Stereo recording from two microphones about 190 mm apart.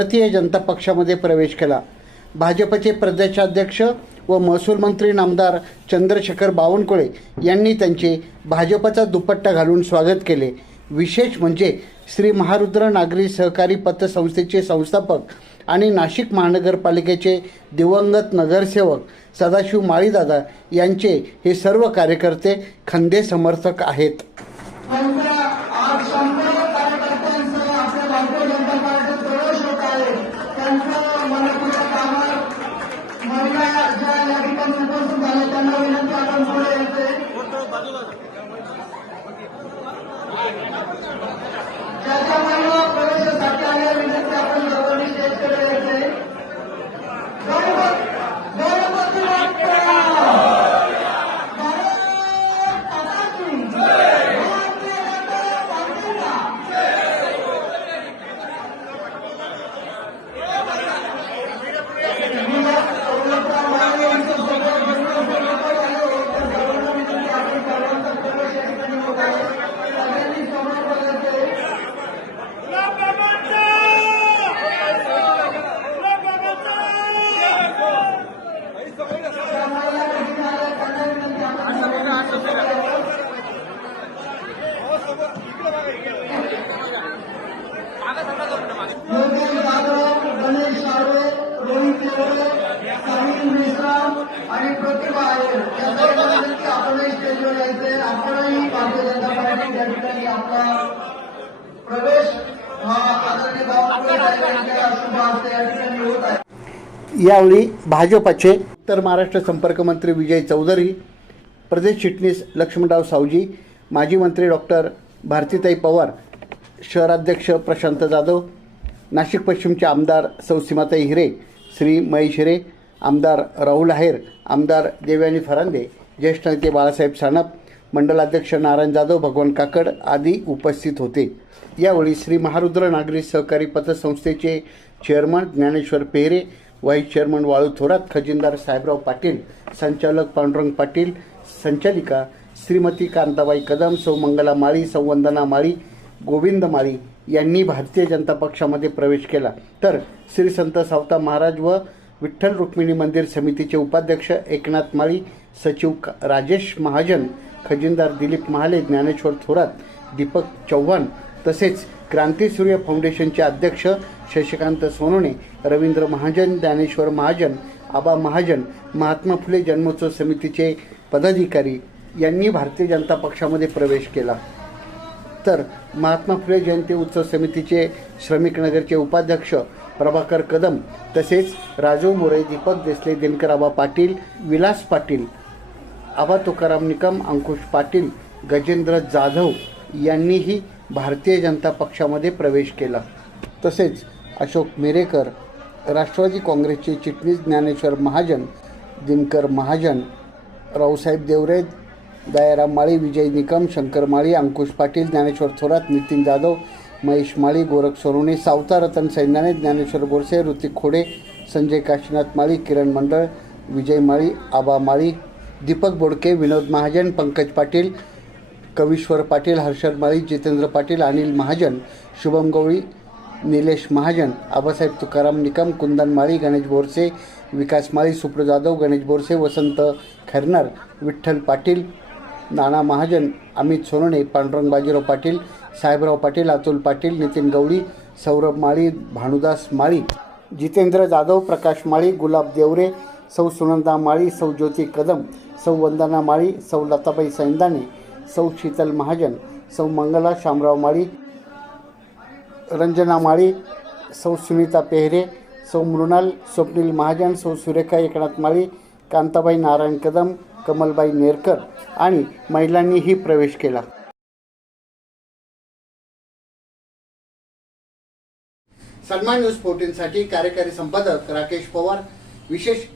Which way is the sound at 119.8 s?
55° right (ahead or behind).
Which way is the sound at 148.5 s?
10° right (ahead or behind).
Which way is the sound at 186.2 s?
10° right (ahead or behind).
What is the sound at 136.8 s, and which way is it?
A man's voice, centre (ahead or behind).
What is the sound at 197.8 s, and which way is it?
Speech, 25° right (ahead or behind).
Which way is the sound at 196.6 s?
Centre (ahead or behind).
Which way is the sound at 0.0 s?
5° left (ahead or behind).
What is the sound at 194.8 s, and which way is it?
Speech, centre (ahead or behind).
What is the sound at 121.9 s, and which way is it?
Speech, 55° right (ahead or behind).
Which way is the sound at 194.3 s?
20° right (ahead or behind).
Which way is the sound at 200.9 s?
Centre (ahead or behind).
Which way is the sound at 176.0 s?
10° right (ahead or behind).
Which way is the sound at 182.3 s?
15° right (ahead or behind).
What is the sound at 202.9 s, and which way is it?
Speech, centre (ahead or behind).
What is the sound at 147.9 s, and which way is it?
Speech, 65° right (ahead or behind).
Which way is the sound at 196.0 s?
25° right (ahead or behind).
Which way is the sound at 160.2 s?
10° right (ahead or behind).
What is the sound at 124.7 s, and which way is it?
Speech, centre (ahead or behind).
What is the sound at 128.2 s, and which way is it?
Speech, centre (ahead or behind).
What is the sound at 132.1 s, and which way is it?
Speech, 5° right (ahead or behind).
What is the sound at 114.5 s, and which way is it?
Speech, 5° left (ahead or behind).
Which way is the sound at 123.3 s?
55° right (ahead or behind).